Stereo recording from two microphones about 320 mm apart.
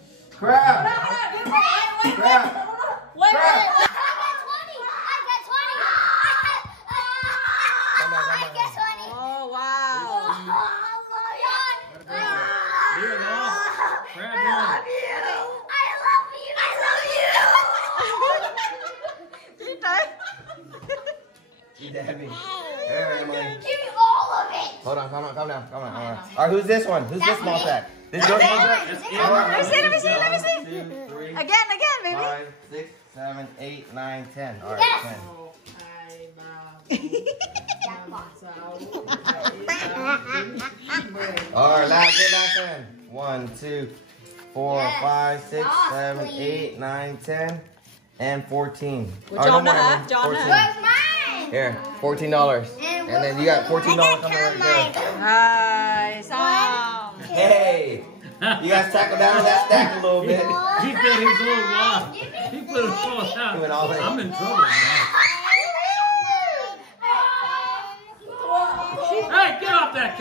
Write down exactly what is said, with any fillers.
Crap. Wait, wait, Crap. Wait, wait. Crap. I got twenty. I got twenty. I got twenty. Oh, wow. Here, no. Crap, no. I love you. I love you. Did you die? You Debbie. There, Emily. Give me all of it. Hold on, calm down, calm down, calm down. All right, all right, who's this one? Who's this small sack? This goes small sack? Let me see, let me see, let me see. Two, three, again, again, baby. Five, six, seven, eight, nine, ten. All right, yes. ten. All right, last, good last ten. One, two, four, yes. five, six, oh, seven, please. eight, nine, ten, and fourteen. Well, John, no more, John, Where's mine? Here, fourteen dollars. And, and then you got fourteen dollars coming right there. Nice. Oh. Hey, you guys tackle down that stack a little bit. He said he's a little lost. He put his full out. Doing all that. I'm in trouble, man. Hey, get off that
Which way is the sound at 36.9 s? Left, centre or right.
Centre.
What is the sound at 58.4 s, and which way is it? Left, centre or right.
Speech, centre.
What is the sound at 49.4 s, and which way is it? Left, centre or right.
A child's voice, centre.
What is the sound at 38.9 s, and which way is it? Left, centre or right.
Speech, centre.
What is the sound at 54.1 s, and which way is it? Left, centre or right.
A child's voice, left.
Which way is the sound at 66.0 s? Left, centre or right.
Centre.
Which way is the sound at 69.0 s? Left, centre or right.
Centre.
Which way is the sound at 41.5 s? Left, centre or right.
Right.